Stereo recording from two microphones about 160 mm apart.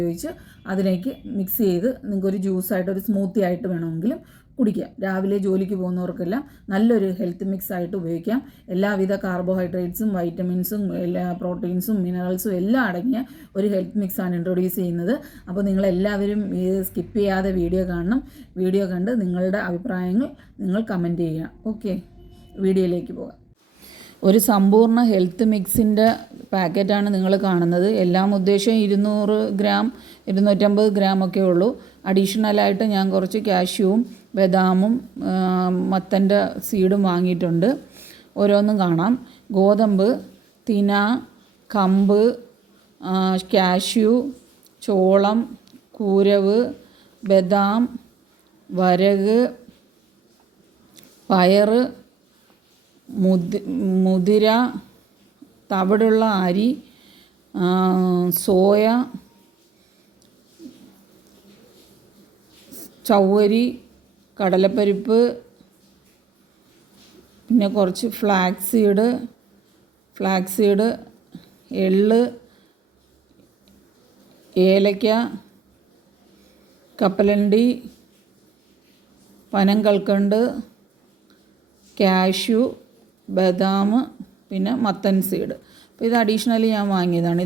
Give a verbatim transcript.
ഉപയോഗിച്ച് അതിലേക്ക് മിക്സ് ചെയ്ത് നിങ്ങൾക്കൊരു ജ്യൂസായിട്ട് ഒരു സ്മൂത്തി ആയിട്ട് വേണമെങ്കിലും കുടിക്കാം. രാവിലെ ജോലിക്ക് പോകുന്നവർക്കെല്ലാം നല്ലൊരു ഹെൽത്ത് മിക്സ് ആയിട്ട് ഉപയോഗിക്കാം. എല്ലാവിധ കാർബോഹൈഡ്രേറ്റ്സും വൈറ്റമിൻസും എല്ലാ പ്രോട്ടീൻസും മിനറൽസും എല്ലാം അടങ്ങിയ ഒരു ഹെൽത്ത് മിക്സാണ് ഇൻട്രൊഡ്യൂസ് ചെയ്യുന്നത്. അപ്പോൾ നിങ്ങളെല്ലാവരും ഇത് സ്കിപ്പ് ചെയ്യാതെ വീഡിയോ കാണണം. വീഡിയോ കണ്ട് നിങ്ങളുടെ അഭിപ്രായങ്ങൾ നിങ്ങൾ കമൻറ്റ് ചെയ്യുക. ഓക്കെ, വീഡിയോയിലേക്ക് പോകാം. ഒരു സമ്പൂർണ്ണ ഹെൽത്ത് മിക്സിൻ്റെ പാക്കറ്റാണ് നിങ്ങൾ കാണുന്നത്. എല്ലാം ഉദ്ദേശം ഇരുന്നൂറ് ഗ്രാം ഇരുന്നൂറ്റമ്പത് ഗ്രാമൊക്കെ ഉള്ളൂ. അഡീഷണലായിട്ട് ഞാൻ കുറച്ച് കാഷ്യൂവും ബദാമും മത്തൻ്റെ സീഡും വാങ്ങിയിട്ടുണ്ട്. ഓരോന്നും കാണാം. ഗോതമ്പ്, തിന, കമ്പ്, കാഷ്യൂ, ചോളം, കൂരവ്, ബദാം, വരക്, പയറ്, മുതി മുതിര, തവിടുള്ള അരി, സോയ, ചവ്വരി, കടലപ്പരിപ്പ്, പിന്നെ കുറച്ച് ഫ്ലാക്സ് സീഡ് ഫ്ലാക്സ് സീഡ് എള്ള്, ഏലക്ക, കപ്പലണ്ടി, പനങ്കൽക്കണ്ട്, കാഷ്യൂ, ബദാം, പിന്നെ മത്തൻ സീഡ്. അപ്പോൾ ഇത് അഡീഷണലി ഞാൻ വാങ്ങിയതാണ്.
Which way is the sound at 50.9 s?
25° right (ahead or behind).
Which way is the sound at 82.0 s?
25° right (ahead or behind).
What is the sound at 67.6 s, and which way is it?
A woman's voice, 25° right (ahead or behind).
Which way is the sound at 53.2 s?
25° right (ahead or behind).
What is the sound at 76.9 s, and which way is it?
A woman's voice, 25° right (ahead or behind).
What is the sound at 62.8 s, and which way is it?
A woman's voice, 25° right (ahead or behind).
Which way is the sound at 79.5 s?
25° right (ahead or behind).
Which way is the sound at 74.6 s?
25° right (ahead or behind).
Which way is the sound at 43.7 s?
25° right (ahead or behind).